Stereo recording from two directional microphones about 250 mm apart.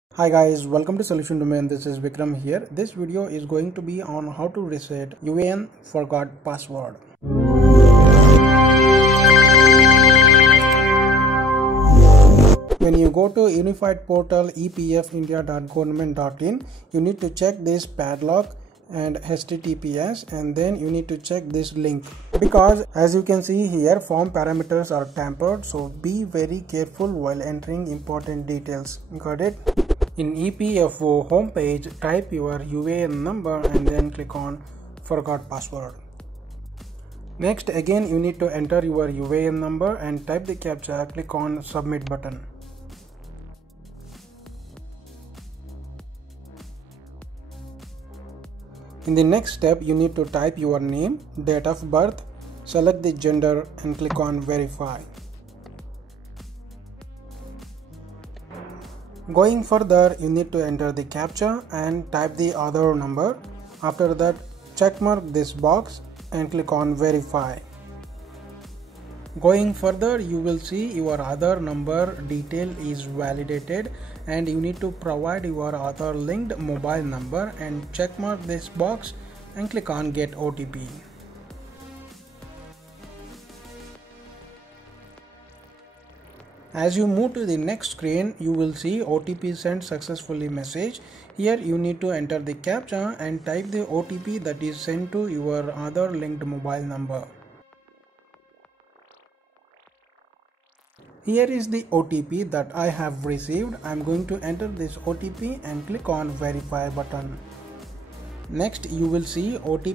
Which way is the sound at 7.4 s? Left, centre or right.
Centre.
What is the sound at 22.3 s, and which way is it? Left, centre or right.
Speech, centre.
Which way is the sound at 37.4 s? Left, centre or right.
Centre.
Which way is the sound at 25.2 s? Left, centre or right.
Centre.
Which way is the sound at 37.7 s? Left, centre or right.
Centre.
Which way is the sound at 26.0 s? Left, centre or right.
Centre.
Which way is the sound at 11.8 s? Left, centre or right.
Centre.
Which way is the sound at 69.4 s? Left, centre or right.
Centre.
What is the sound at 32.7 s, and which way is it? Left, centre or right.
Speech, centre.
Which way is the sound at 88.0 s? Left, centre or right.
Centre.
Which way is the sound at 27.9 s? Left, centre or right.
Centre.